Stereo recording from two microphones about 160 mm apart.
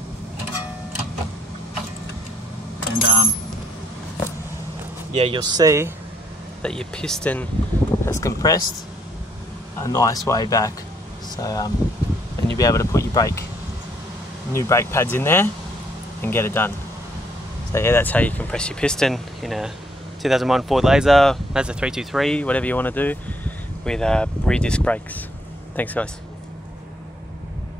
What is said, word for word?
And um, yeah, you'll see that your piston has compressed a nice way back. So um, and you'll be able to put your brake, new brake pads in there and get it done. So yeah, that's how you compress your piston in a two thousand one Ford Laser, Mazda three two three, whatever you want to do, with uh, rear disc brakes. Thanks guys.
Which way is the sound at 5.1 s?
35° right (ahead or behind).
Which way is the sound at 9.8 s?
20° left (ahead or behind).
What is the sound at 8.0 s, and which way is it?
Speech, 20° left (ahead or behind).